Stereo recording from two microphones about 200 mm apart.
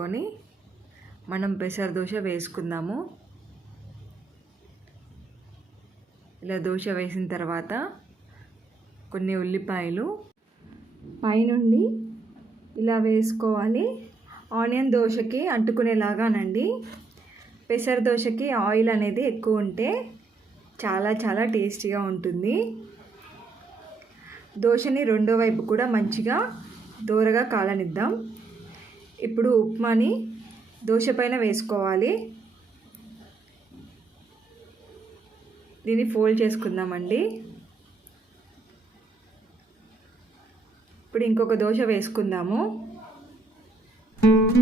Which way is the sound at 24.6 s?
15° right (ahead or behind).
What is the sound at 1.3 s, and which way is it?
A woman's voice, 10° right (ahead or behind).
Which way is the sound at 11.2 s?
20° right (ahead or behind).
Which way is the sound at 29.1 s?
15° right (ahead or behind).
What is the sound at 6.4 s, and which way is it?
A woman's voice, 10° right (ahead or behind).